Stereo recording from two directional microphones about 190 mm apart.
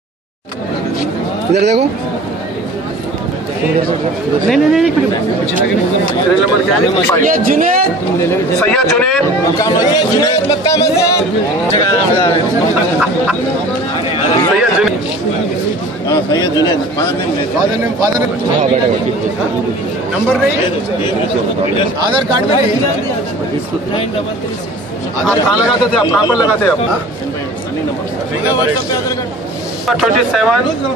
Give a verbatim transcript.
इधर देखो। नहीं नहीं नहीं नंबर क्या है? सैयद जुनैद सैयद जुनैद जुनैद मक्का मस्जिद सैयद जुनैद हाँ Syed Junaid father name father name father name हाँ बेटा नंबर नहीं आधार कार्ड में नहीं आधार कहाँ लगाते थे आप? कहाँ पर लगाते हैं आप? Twenty seven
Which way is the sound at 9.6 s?
20° left (ahead or behind).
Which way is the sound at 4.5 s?
Centre (ahead or behind).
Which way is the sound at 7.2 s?
45° right (ahead or behind).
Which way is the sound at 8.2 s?
10° left (ahead or behind).